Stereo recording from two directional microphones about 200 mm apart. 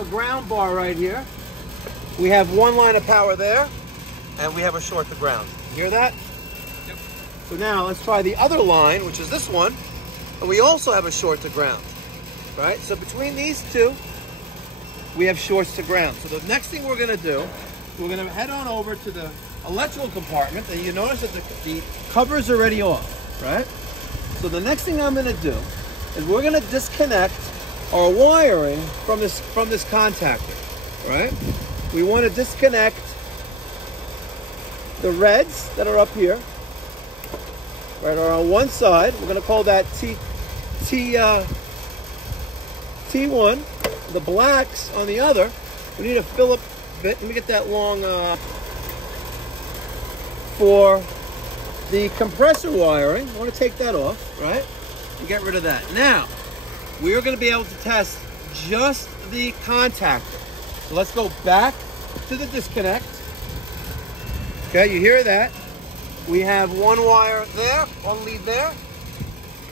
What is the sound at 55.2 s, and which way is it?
Speech, 50° right (ahead or behind).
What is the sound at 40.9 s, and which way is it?
Speech, 45° right (ahead or behind).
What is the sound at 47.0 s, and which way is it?
Speech, 45° right (ahead or behind).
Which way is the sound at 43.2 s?
40° right (ahead or behind).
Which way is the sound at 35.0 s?
40° right (ahead or behind).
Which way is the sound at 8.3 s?
50° right (ahead or behind).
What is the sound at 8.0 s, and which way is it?
Speech, 30° right (ahead or behind).